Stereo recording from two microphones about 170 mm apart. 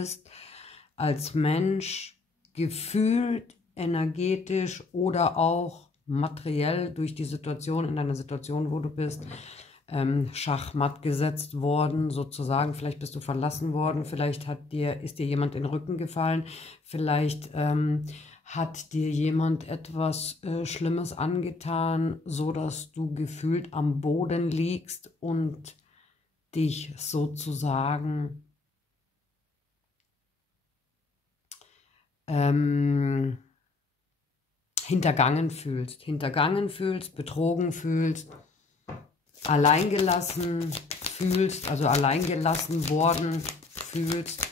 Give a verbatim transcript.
bist, als Mensch, gefühlt, energetisch oder auch materiell durch die Situation, in deiner Situation, wo du bist, ähm, schachmatt gesetzt worden, sozusagen. Vielleicht bist du verlassen worden, vielleicht hat dir, ist dir jemand in den Rücken gefallen, vielleicht ähm, hat dir jemand etwas äh, Schlimmes angetan, so dass du gefühlt am Boden liegst und dich sozusagen ähm, hintergangen fühlst, hintergangen fühlst, betrogen fühlst, alleingelassen fühlst, also alleingelassen worden fühlst.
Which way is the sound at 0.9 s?
35° left (ahead or behind).